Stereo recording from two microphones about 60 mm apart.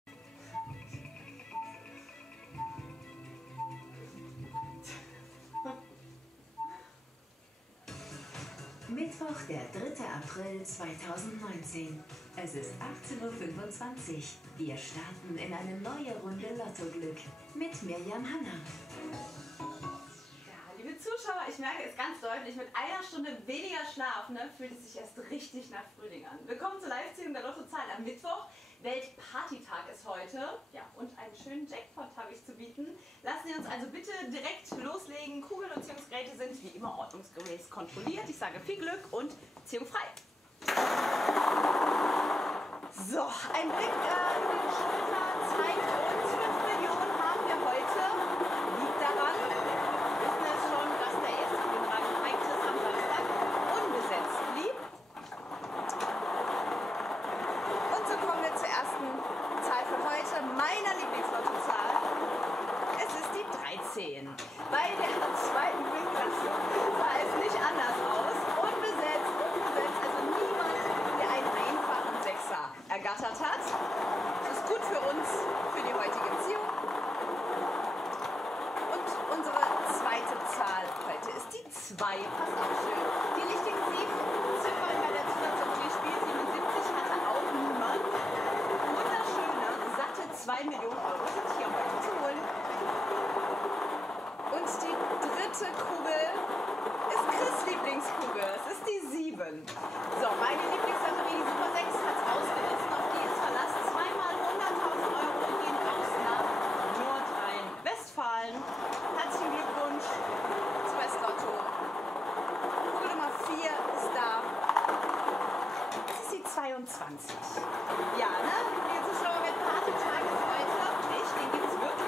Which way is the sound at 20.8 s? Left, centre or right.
Centre.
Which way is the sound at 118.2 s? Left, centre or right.
Centre.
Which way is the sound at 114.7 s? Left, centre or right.
Centre.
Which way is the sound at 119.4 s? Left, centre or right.
Centre.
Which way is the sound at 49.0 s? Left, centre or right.
Centre.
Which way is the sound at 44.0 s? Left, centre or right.
Centre.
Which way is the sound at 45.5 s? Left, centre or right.
Centre.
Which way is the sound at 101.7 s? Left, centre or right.
Centre.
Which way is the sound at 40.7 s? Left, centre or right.
Centre.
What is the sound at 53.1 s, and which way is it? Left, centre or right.
Vehicle, centre.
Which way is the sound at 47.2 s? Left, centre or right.
Centre.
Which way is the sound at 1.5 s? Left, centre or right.
Centre.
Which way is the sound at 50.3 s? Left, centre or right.
Centre.